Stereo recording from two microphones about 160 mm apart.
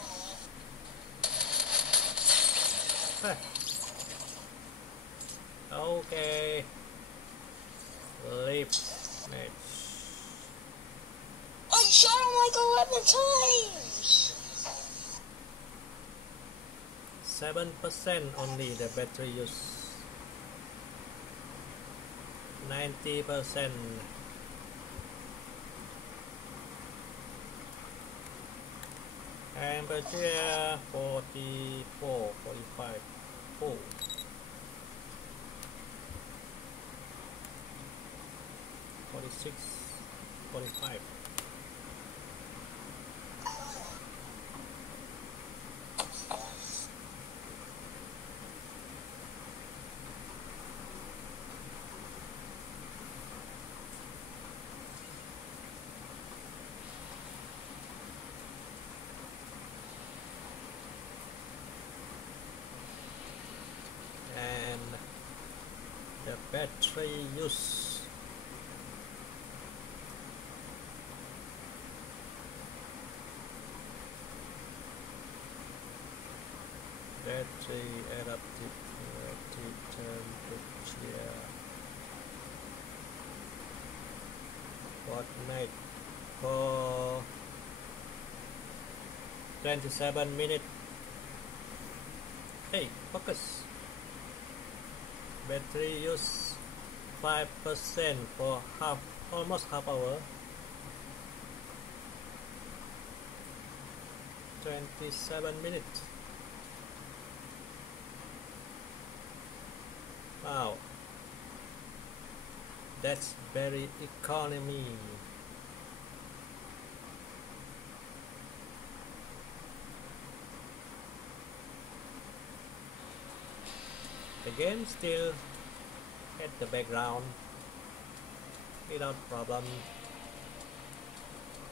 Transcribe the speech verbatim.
Okay. Leap. Match. I shot him like eleven times. Seven percent only the battery use. Ninety percent. Temperature forty-four, forty-five. Oh. forty-six, forty-five. And the battery use. Battery adaptive temperature fortnight for twenty-seven minutes. Hey, focus. Battery use five percent for half, almost half hour. twenty-seven minutes. Wow, that's very economy. The game still at the background without problem.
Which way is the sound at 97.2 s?
20° left (ahead or behind).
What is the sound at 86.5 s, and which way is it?
Mantra, 20° left (ahead or behind).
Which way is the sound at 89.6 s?
15° left (ahead or behind).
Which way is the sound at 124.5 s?
15° left (ahead or behind).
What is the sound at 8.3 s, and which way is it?
Speech, 20° left (ahead or behind).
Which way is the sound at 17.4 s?
15° left (ahead or behind).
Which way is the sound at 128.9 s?
15° left (ahead or behind).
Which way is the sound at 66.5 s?
20° left (ahead or behind).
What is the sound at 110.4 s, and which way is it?
Vehicle, 20° left (ahead or behind).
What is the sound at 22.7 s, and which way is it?
Speech, 15° left (ahead or behind).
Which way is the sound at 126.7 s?
20° left (ahead or behind).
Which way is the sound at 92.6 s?
15° left (ahead or behind).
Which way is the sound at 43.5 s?
20° right (ahead or behind).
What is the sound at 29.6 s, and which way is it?
Speech, 15° left (ahead or behind).